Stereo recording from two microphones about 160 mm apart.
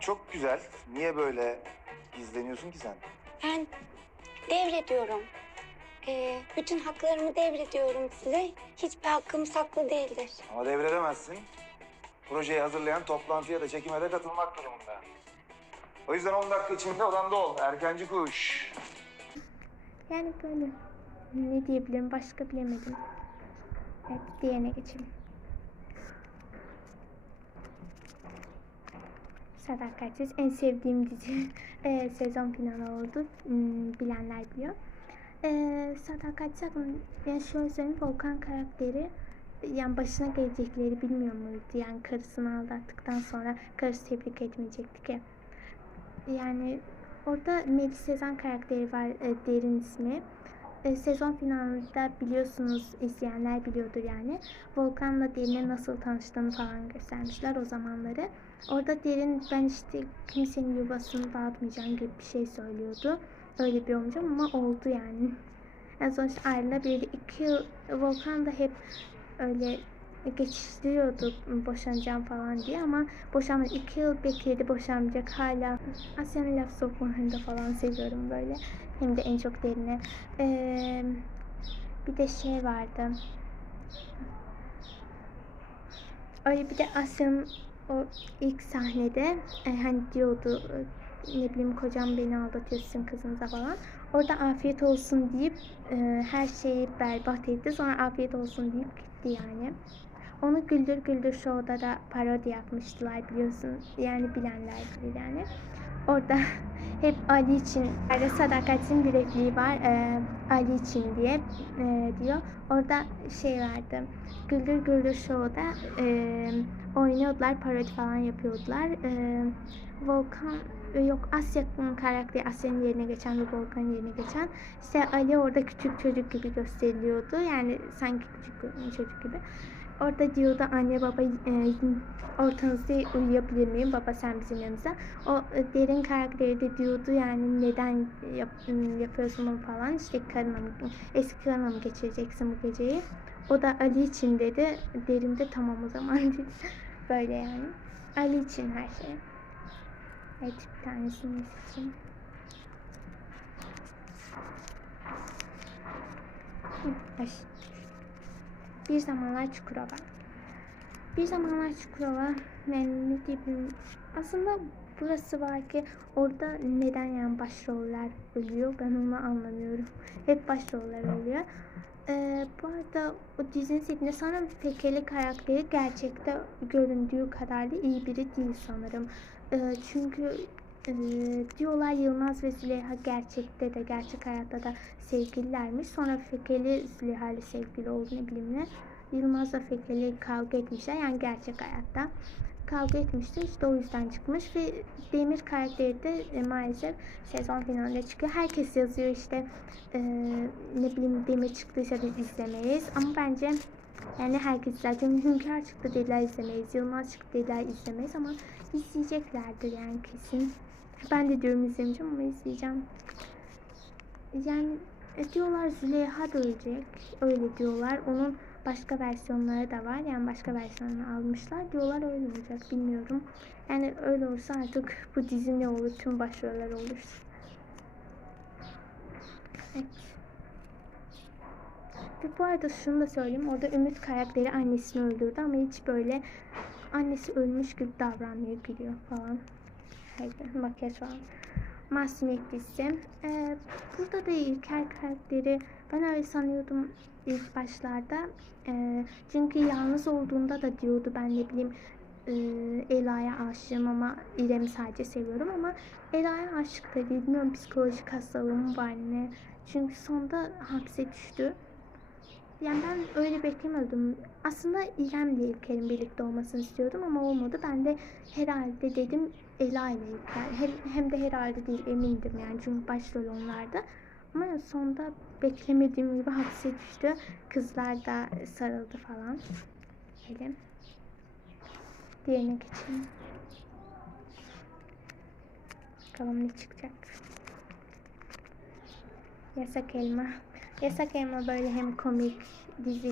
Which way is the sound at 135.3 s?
20° right (ahead or behind).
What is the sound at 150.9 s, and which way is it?
Speech, 15° right (ahead or behind).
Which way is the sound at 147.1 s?
50° left (ahead or behind).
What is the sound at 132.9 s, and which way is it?
A woman's voice, 50° left (ahead or behind).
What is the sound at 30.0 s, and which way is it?
A woman's voice, 45° left (ahead or behind).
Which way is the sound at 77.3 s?
35° left (ahead or behind).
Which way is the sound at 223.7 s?
15° right (ahead or behind).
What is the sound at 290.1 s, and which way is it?
Speech, 15° right (ahead or behind).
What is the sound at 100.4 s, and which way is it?
A woman's voice, 15° right (ahead or behind).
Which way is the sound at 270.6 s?
15° right (ahead or behind).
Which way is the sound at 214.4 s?
15° right (ahead or behind).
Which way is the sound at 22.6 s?
20° left (ahead or behind).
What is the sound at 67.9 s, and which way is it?
A woman's voice, 10° right (ahead or behind).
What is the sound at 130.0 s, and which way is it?
A woman's voice, 20° right (ahead or behind).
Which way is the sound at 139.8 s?
20° right (ahead or behind).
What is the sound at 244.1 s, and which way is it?
A woman's voice, 20° right (ahead or behind).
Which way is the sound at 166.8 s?
15° right (ahead or behind).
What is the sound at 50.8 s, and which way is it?
A woman's voice, 15° right (ahead or behind).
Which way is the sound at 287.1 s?
Centre (ahead or behind).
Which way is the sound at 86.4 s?
15° right (ahead or behind).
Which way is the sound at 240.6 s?
10° right (ahead or behind).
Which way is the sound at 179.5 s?
20° right (ahead or behind).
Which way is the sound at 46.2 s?
15° right (ahead or behind).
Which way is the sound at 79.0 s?
15° right (ahead or behind).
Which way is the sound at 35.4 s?
15° right (ahead or behind).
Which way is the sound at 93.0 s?
20° right (ahead or behind).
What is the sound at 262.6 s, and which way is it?
A woman's voice, 15° right (ahead or behind).